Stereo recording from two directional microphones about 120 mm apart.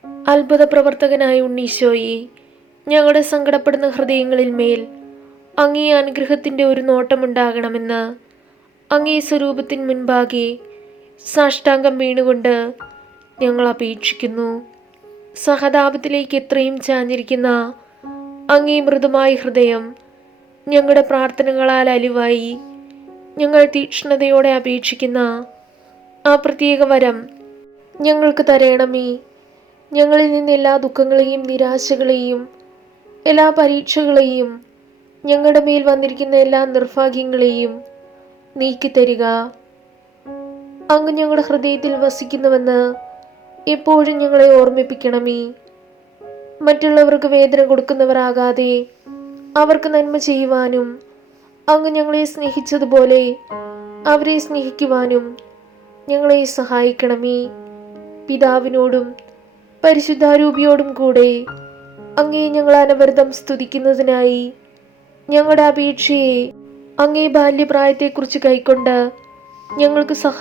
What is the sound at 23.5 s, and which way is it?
Speech, 10° right (ahead or behind).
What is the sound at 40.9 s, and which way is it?
A woman's voice, 25° right (ahead or behind).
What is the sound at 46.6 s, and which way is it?
A woman's voice, 25° right (ahead or behind).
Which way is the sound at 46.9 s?
25° right (ahead or behind).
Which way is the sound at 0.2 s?
15° right (ahead or behind).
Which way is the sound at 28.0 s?
35° right (ahead or behind).